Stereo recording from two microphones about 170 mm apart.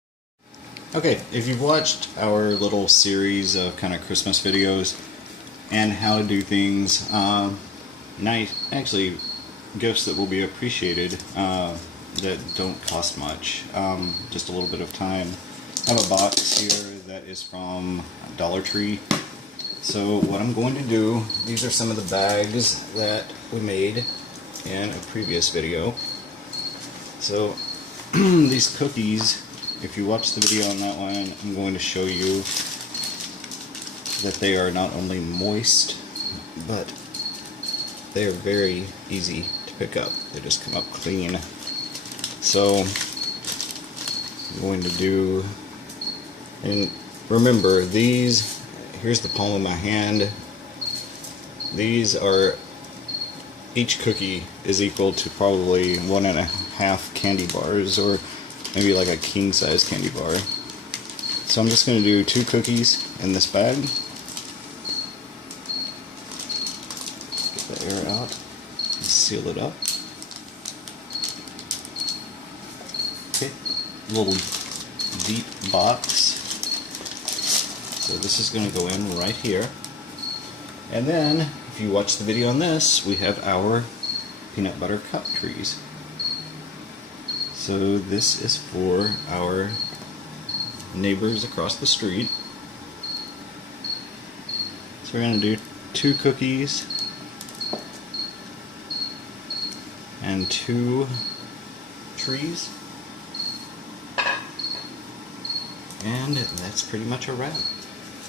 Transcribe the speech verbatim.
Okay, if you've watched our little series of kind of Christmas videos and how to do things, um, nice, actually gifts that will be appreciated, uh, that don't cost much, um, just a little bit of time. I have a box here that is from Dollar Tree. So what I'm going to do, these are some of the bags that we made in a previous video. So these cookies, if you watch the video on that one, I'm going to show you that they are not only moist, but they are very easy to pick up. They just come up clean. So I'm going to do, and remember these, here's the palm of my hand. These are, each cookie is equal to probably one and a half candy bars, or maybe like a king size candy bar. So I'm just going to do two cookies in this bag. Get the air out and seal it up. Okay, little deep box. So this is going to go in right here. And then, if you watch the video on this, we have our peanut butter cup trees. So this is for our neighbors across the street. So we're going to do two cookies and two trees. And that's pretty much a wrap.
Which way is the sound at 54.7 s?
40° left (ahead or behind).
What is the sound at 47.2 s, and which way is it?
Speech, 35° left (ahead or behind).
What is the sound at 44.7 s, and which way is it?
Speech, 40° left (ahead or behind).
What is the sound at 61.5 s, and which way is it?
Speech, 30° left (ahead or behind).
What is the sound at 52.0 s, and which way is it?
Speech, 45° left (ahead or behind).